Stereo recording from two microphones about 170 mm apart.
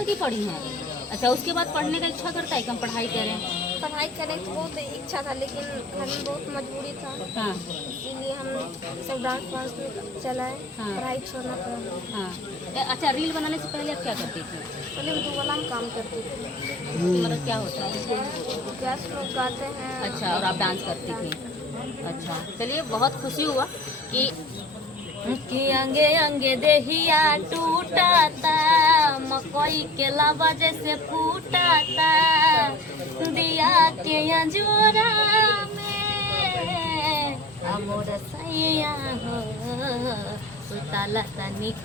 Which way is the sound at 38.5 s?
15° right (ahead or behind).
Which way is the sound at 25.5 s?
15° right (ahead or behind).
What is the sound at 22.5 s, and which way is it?
Speech, 15° left (ahead or behind).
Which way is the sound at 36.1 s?
15° right (ahead or behind).